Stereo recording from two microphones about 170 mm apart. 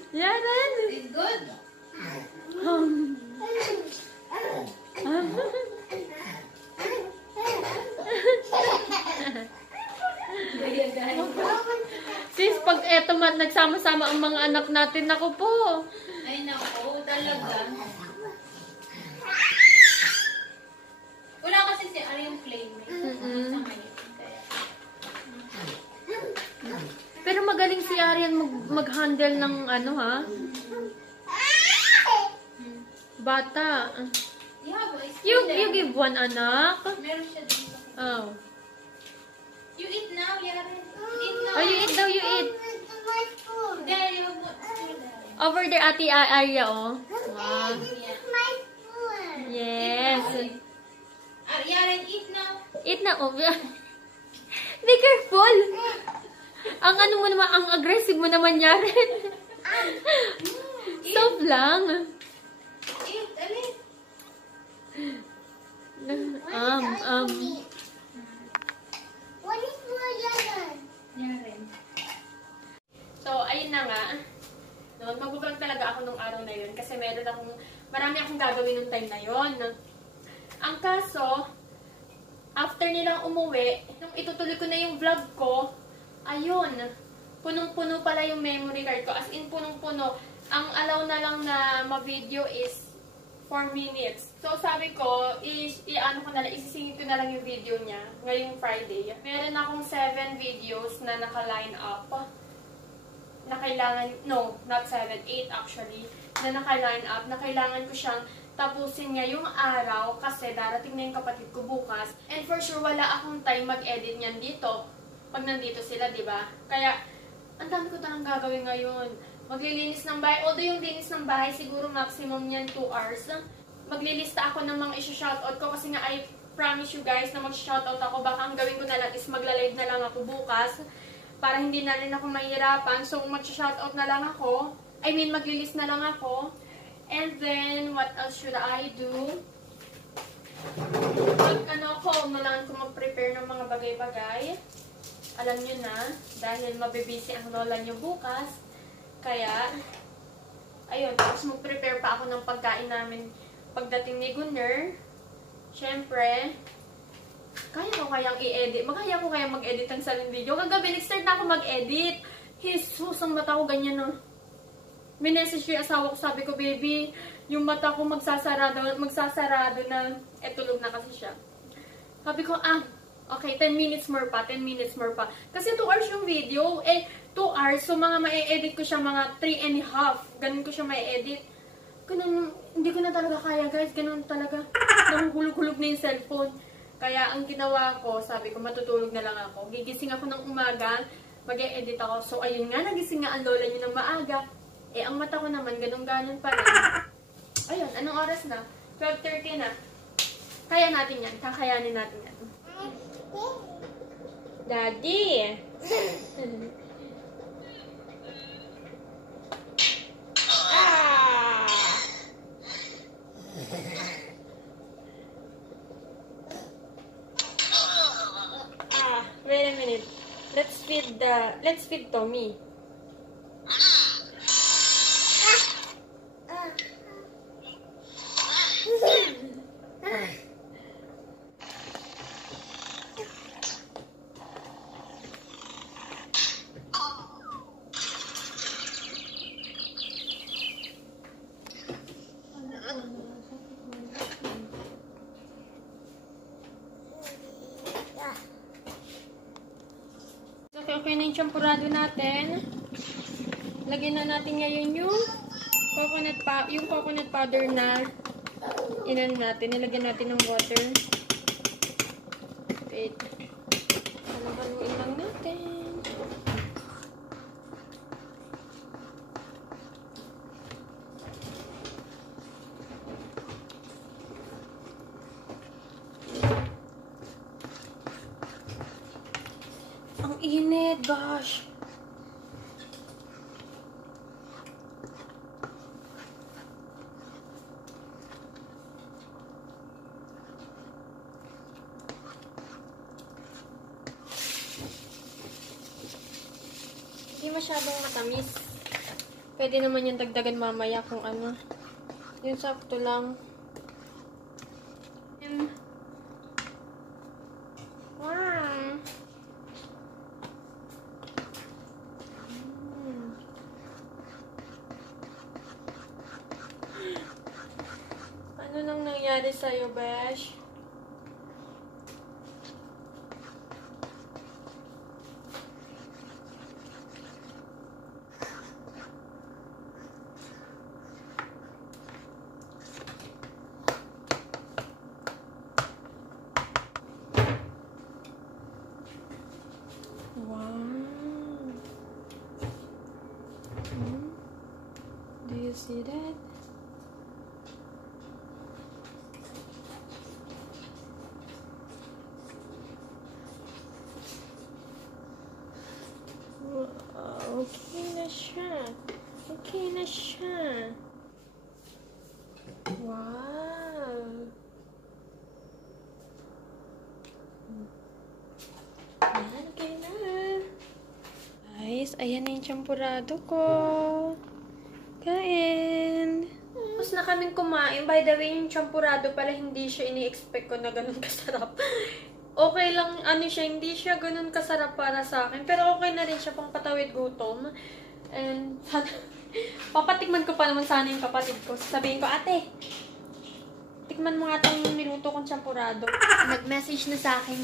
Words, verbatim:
Yeah, then. It's good. Um. Sis, pag eto man nagsama-sama ang mga anak natin, naku po. Ay, naku, talaga. Wala kasi si Ari yung playmate. Mm-hmm. Pero magaling si Arian mag mag-handle ng ano ha? Bata. Yeah, you you give one anak? Meron siya dito. Oh. You eat now, Yaren. Eat now. Oh, you eat daw, you eat. There, you have spoon. Over there, Ate Arya, oh. Wow. Yes. Yaren, eat now. Eat now, oh. Be careful. Ang ano mo naman, ang aggressive mo naman, Yaren. Stop lang. Eat, alin. Um, um. What is more Yaren? Yaren. So, ayun na nga. No, magbablog talaga ako nung araw na yun kasi meron akong, marami akong gagawin nung time na yun. Ang kaso, after nilang umuwi, nung itutuloy ko na yung vlog ko, ayun, punong-puno pala yung memory card ko. As in, punong-puno. Ang allow na lang na ma-video is four minutes. So, sabi ko, i-ano ko na lang, isisingit ko na lang yung video niya ngayong Friday. Meron akong seven videos na naka-line up. Na kailangan, no, not seven, eight actually, na naka-line up, na kailangan ko siyang tapusin ngayong araw kasi darating na yung kapatid ko bukas. And for sure, wala akong time mag-edit niyan dito. Pag nandito sila, di ba? Kaya, ang dami ko talang gagawin ngayon. Maglilinis ng bahay. Although yung linis ng bahay, siguro maximum niyan two hours. Maglilista ako ng mga isa-shoutout ko kasi nga I promise you guys na mag-shoutout ako. Baka ang gawin ko na lang is magla-live na lang ako bukas para hindi na rin ako mahirapan. So, mag-shoutout na lang ako. I mean, maglilist na lang ako. And then, what else should I do? Mag, ano ako, malangan ko mag-prepare ng mga bagay-bagay. Alam nyo na, dahil mabibisi ang lola nyo bukas. Kaya, ayun, tapos mag-prepare pa ako ng pagkain namin pagdating ni Gunner. Siyempre, kaya ko kayang i-edit. Makaya ko kayang mag-edit ng saling video. Kagabi, nag-start na ako mag-edit. Jesus, ang mata ko ganyan na. Minessage yung asawa ko, sabi ko, baby, yung mata ko magsasarado, magsasarado na, eh, tulog na kasi siya. Sabi ko, ah, okay, ten minutes more pa, ten minutes more pa. Kasi two hours yung video, eh, two hours, so mga ma-edit ko siya mga three and a half. Ganun ko siya ma-edit. Ganun, hindi ko na talaga kaya, guys. Ganun talaga. Nahulog-hulog na yung cellphone. Kaya, ang ginawa ko, sabi ko, matutulog na lang ako. Gigising ako ng umaga, mag-e-edit ako. So, ayun nga, nagising nga ang lola niyo ng maaga. Eh, ang mata ko naman, ganun-ganun pa rin. Ayun, anong oras na? twelve thirty na. Kaya natin yan. Kakayanin natin yan. Daddy! Ah! Ah, wait a minute. Let's feed the. Let's feed Tommy. Okay na yung champurado natin. Lagyan na natin ngayon yung coconut, pa yung coconut powder na inan natin. Nilagyan natin ng water. Wait. Haluin lang natin. Ang init, gosh. Hindi masyadong matamis. Pwede naman yung dagdagan mamaya kung ano. Yung sakto lang. Wow. Ano nang nangyari sa'yo, Besh? Wow. Hmm? Do you see that? Okay na siya. Okay na siya. Wow. Ayan, okay na. Guys, ayan na yung champurado ko. Kain. Tapos na kaming kumain. By the way, yung champurado pala hindi siya ini-expect ko na ganun kasarap. Okay lang, ano siya, hindi siya ganun kasarap para sa akin. Pero okay na rin siya pang patawid gutom. And, sana, papatikman ko pa naman sana yung kapatid ko. Sabihin ko, ate, tikman mo nga itong niluto kong champurado. Nag-message na sa akin.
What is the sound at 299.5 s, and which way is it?
A woman's voice, 30° right (ahead or behind).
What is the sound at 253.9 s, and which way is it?
Speech, 40° right (ahead or behind).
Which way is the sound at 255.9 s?
40° right (ahead or behind).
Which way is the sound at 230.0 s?
15° left (ahead or behind).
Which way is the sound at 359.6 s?
40° right (ahead or behind).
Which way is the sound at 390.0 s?
5° left (ahead or behind).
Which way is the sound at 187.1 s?
15° left (ahead or behind).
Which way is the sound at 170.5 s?
10° left (ahead or behind).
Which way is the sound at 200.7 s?
20° left (ahead or behind).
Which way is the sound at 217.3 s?
30° left (ahead or behind).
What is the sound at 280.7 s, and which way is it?
Music, 35° right (ahead or behind).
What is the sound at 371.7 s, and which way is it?
Speech, 5° right (ahead or behind).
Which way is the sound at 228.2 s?
30° left (ahead or behind).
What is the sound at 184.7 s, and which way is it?
Speech, centre (ahead or behind).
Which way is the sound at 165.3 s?
10° left (ahead or behind).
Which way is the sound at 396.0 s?
Centre (ahead or behind).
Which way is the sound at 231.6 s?
Centre (ahead or behind).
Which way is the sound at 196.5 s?
Centre (ahead or behind).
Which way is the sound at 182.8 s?
15° left (ahead or behind).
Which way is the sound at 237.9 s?
Centre (ahead or behind).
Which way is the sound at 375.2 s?
Centre (ahead or behind).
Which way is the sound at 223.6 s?
30° left (ahead or behind).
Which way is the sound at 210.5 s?
30° left (ahead or behind).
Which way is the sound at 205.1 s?
35° left (ahead or behind).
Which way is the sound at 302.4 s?
25° right (ahead or behind).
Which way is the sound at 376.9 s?
5° left (ahead or behind).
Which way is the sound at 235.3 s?
5° left (ahead or behind).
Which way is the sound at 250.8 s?
40° right (ahead or behind).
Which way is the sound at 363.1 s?
20° right (ahead or behind).